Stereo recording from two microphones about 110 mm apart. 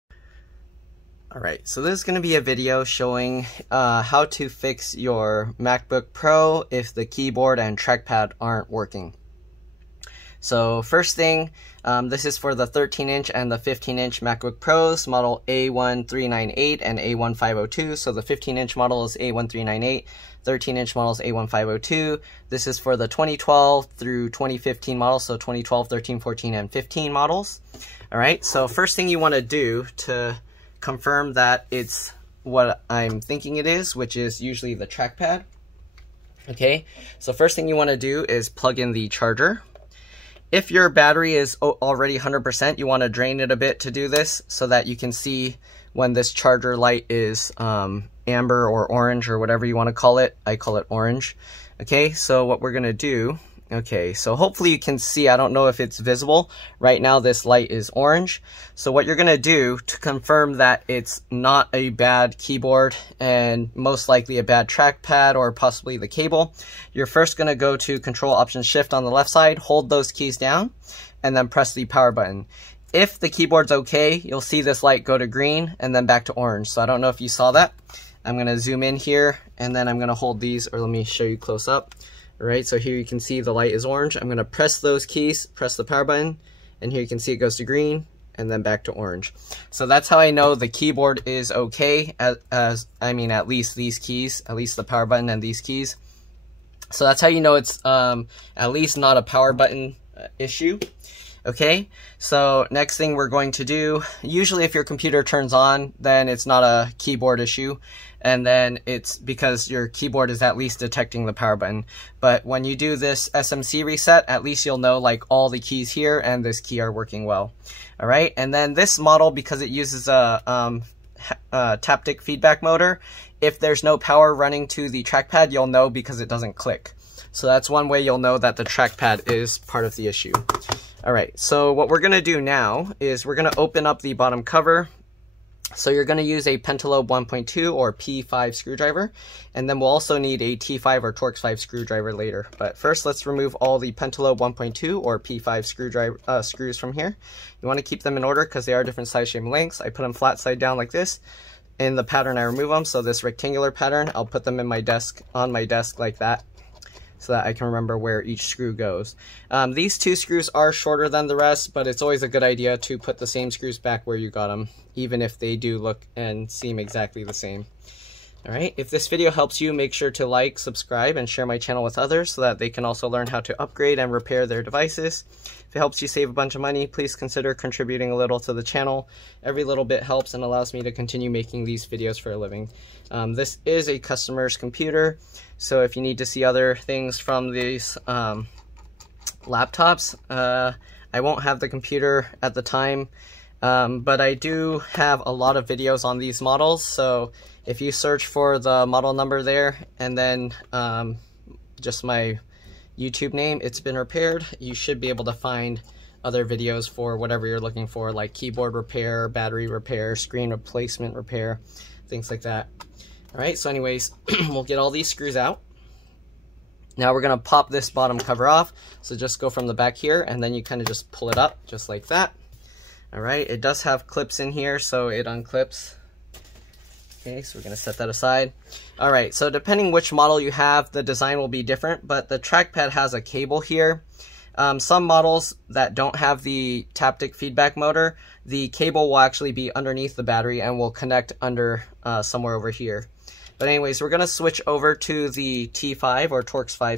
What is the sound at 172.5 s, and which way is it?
Speech, 15° left (ahead or behind).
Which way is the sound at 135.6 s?
25° left (ahead or behind).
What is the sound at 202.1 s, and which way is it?
Speech, 35° left (ahead or behind).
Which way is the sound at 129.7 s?
30° left (ahead or behind).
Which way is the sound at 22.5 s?
30° left (ahead or behind).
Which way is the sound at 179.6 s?
60° left (ahead or behind).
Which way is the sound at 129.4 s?
15° left (ahead or behind).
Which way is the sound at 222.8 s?
25° left (ahead or behind).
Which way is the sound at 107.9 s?
15° left (ahead or behind).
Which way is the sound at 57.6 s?
30° left (ahead or behind).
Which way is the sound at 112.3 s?
30° left (ahead or behind).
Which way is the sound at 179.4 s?
50° left (ahead or behind).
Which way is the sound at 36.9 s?
90° left.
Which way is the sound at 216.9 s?
25° left (ahead or behind).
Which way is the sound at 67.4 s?
25° left (ahead or behind).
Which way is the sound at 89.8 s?
40° left (ahead or behind).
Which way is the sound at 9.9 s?
20° left (ahead or behind).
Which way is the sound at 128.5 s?
5° left (ahead or behind).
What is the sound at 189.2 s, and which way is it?
Speech, 25° left (ahead or behind).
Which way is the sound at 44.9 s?
35° left (ahead or behind).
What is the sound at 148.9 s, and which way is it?
Speech, 40° left (ahead or behind).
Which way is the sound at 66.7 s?
25° left (ahead or behind).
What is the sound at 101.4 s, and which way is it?
Speech, 20° left (ahead or behind).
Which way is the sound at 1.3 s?
35° left (ahead or behind).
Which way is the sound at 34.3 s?
70° left (ahead or behind).